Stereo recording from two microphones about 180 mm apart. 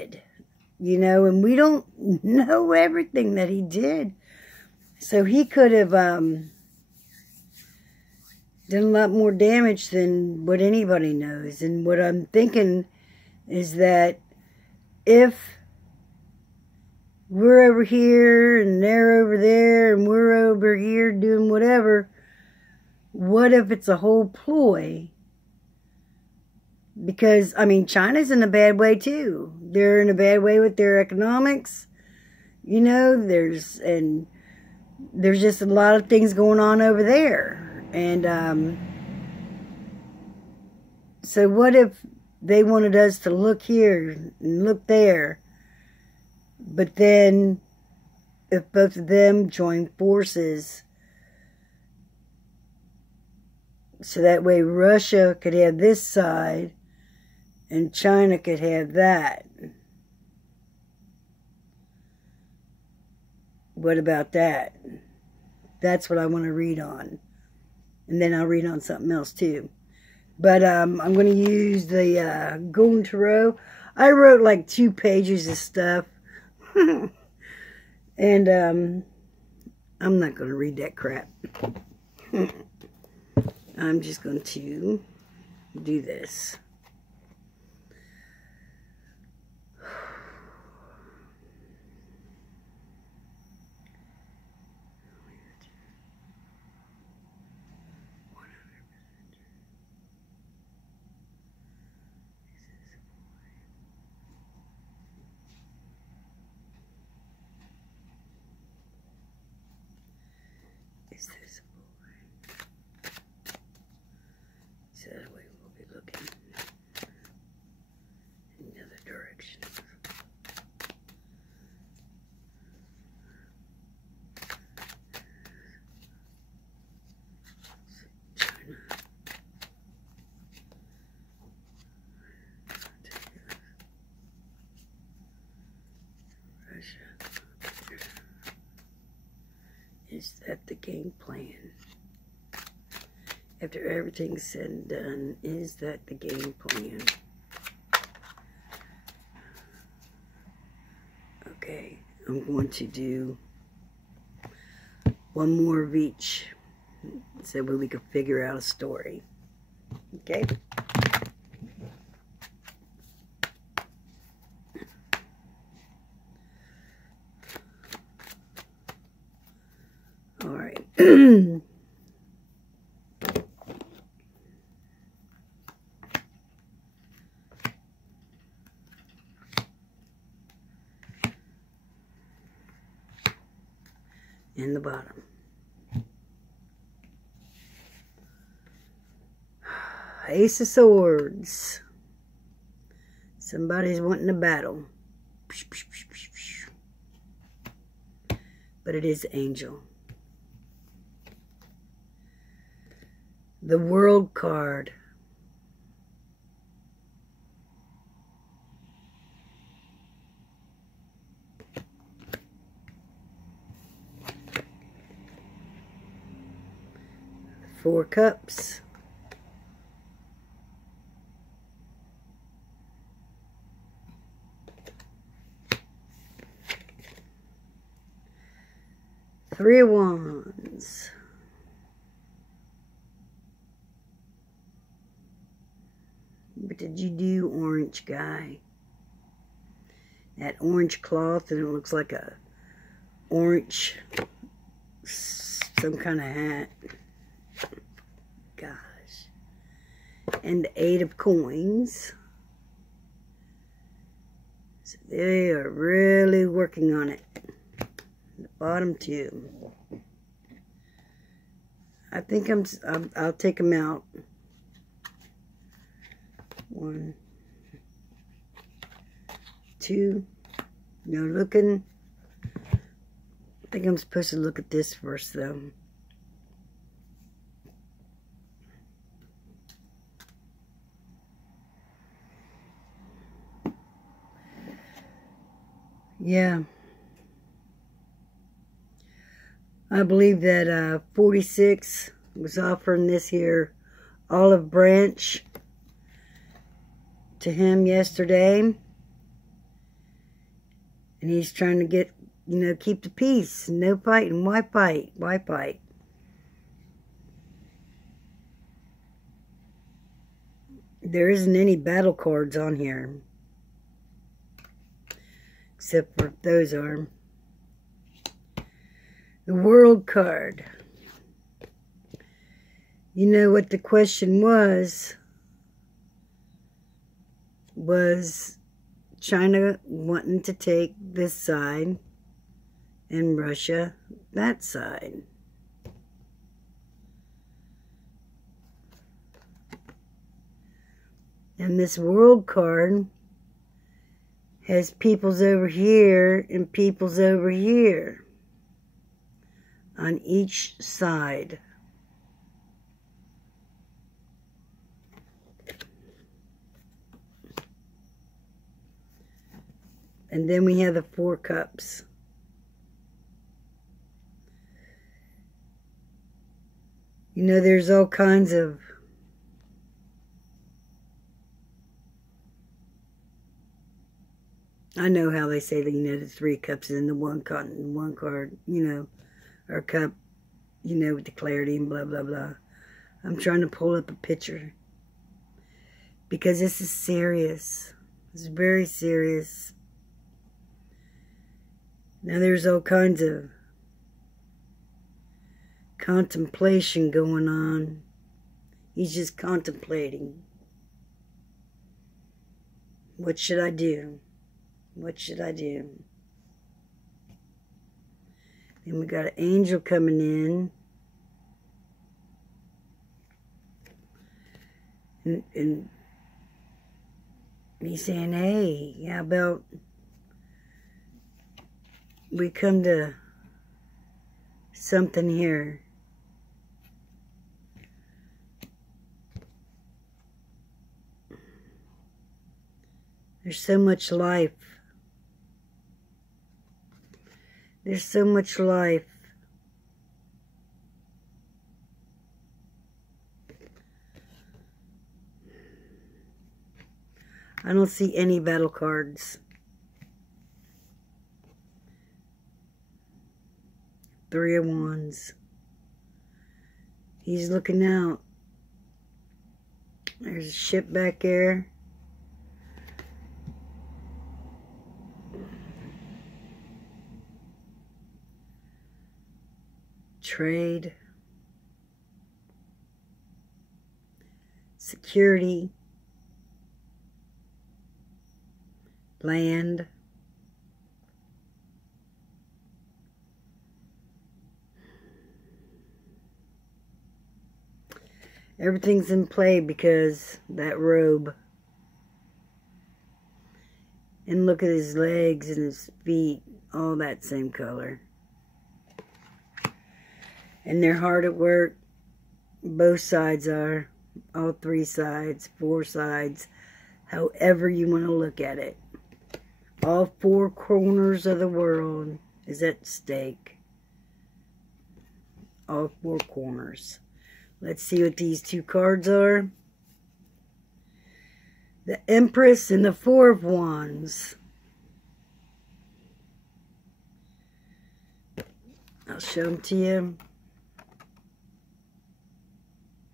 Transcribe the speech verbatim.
you know, and we don't know everything that he did. So he could have um, done a lot more damage than what anybody knows. And what I'm thinking is that if we're over here and they're over there and we're over here doing whatever, what if it's a whole ploy? Because, I mean, China's in a bad way too. They're in a bad way with their economics. You know, there's, and there's just a lot of things going on over there. And, um, so what if they wanted us to look here and look there? But then, if both of them join forces, so that way Russia could have this side, and China could have that. What about that? That's what I want to read on. And then I'll read on something else too. But um, I'm going to use the uh, Golden Tarot. I wrote like two pages of stuff. And um, I'm not going to read that crap. I'm just going to do this. Is this a boy? So that way we'll be looking in the other direction. China. Russia. Is that the game plan? After everything's said and done, is that the game plan? Okay, I'm going to do one more of each so that we can figure out a story. Okay? Alright. In the bottom. Ace of Swords. Somebody's wanting a battle. But it is Angel. The World card. Four Cups. Three of Wands. What did you do, orange guy? That orange cloth, and it looks like a orange, some kind of hat. Gosh. And the Eight of Coins. So they are really working on it. The bottom two. I think I'm, I'm I'll take them out. One, two, no looking. I think I'm supposed to look at this first though. Yeah. I believe that uh, forty-six was offering this here olive branch to him yesterday. And he's trying to get, you know, keep the peace. No fighting. Why fight? Why fight? There isn't any battle cards on here. Except for those are. The World card. You know what the question was? Was China wanting to take this side and Russia that side? And this World card has peoples over here and peoples over here on each side. And then we have the Four Cups. You know, there's all kinds of I know how they say that, you know, the Three Cups is in the one card, one card, you know, or cup, you know, with the clarity and blah, blah, blah. I'm trying to pull up a picture. Because this is serious. It's very serious. Now there's all kinds of contemplation going on. He's just contemplating. What should I do? What should I do? And we got an angel coming in. And, and he's saying, hey, how about we come to something here? There's so much life. There's so much life. I don't see any battle cards. Three of Wands. He's looking out. There's a ship back there. Trade, security, land, everything's in play because that robe. And look at his legs and his feet, all that same color. And they're hard at work. Both sides are. All three sides. Four sides. However you want to look at it. All four corners of the world is at stake. All four corners. Let's see what these two cards are. The Empress and the Four of Wands. I'll show them to you.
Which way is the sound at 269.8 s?
5° right (ahead or behind).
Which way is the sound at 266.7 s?
10° right (ahead or behind).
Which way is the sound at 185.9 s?
35° right (ahead or behind).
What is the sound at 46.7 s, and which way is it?
Speech, centre (ahead or behind).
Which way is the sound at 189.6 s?
5° right (ahead or behind).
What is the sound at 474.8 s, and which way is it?
Speech, centre (ahead or behind).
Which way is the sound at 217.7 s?
Centre (ahead or behind).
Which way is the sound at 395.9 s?
Centre (ahead or behind).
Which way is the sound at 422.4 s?
5° right (ahead or behind).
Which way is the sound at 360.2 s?
Centre (ahead or behind).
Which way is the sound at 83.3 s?
Centre (ahead or behind).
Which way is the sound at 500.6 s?
Centre (ahead or behind).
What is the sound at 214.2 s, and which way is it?
Shuffling cards, 5° left (ahead or behind).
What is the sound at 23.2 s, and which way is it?
Speech, centre (ahead or behind).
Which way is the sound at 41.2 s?
Centre (ahead or behind).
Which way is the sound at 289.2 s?
Centre (ahead or behind).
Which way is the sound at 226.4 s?
Centre (ahead or behind).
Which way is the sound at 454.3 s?
Centre (ahead or behind).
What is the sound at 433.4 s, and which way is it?
Speech, centre (ahead or behind).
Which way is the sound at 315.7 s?
Centre (ahead or behind).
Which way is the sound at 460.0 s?
10° right (ahead or behind).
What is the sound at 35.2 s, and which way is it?
Speech, centre (ahead or behind).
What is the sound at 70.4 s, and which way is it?
Speech, centre (ahead or behind).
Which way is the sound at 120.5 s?
Centre (ahead or behind).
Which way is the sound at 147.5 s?
Centre (ahead or behind).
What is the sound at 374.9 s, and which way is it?
Speech, centre (ahead or behind).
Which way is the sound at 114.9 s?
5° left (ahead or behind).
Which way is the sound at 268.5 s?
30° right (ahead or behind).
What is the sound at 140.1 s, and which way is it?
Speech, centre (ahead or behind).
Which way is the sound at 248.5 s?
Centre (ahead or behind).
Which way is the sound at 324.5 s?
Centre (ahead or behind).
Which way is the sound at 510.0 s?
Centre (ahead or behind).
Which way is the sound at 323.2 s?
Centre (ahead or behind).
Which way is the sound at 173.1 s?
60° left (ahead or behind).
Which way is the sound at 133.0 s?
10° left (ahead or behind).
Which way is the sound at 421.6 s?
35° left (ahead or behind).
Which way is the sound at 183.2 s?
25° right (ahead or behind).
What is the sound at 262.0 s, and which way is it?
Speech, 5° right (ahead or behind).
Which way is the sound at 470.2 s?
Centre (ahead or behind).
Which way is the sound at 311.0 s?
Centre (ahead or behind).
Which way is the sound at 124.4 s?
Centre (ahead or behind).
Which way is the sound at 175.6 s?
30° left (ahead or behind).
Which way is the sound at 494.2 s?
5° right (ahead or behind).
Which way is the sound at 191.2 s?
Centre (ahead or behind).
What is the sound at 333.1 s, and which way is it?
Speech, centre (ahead or behind).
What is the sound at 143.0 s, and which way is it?
Speech, 5° left (ahead or behind).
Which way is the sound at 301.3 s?
Centre (ahead or behind).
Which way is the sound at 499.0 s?
Centre (ahead or behind).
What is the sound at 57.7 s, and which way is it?
Speech, centre (ahead or behind).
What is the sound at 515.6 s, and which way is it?
Speech, centre (ahead or behind).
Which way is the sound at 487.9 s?
Centre (ahead or behind).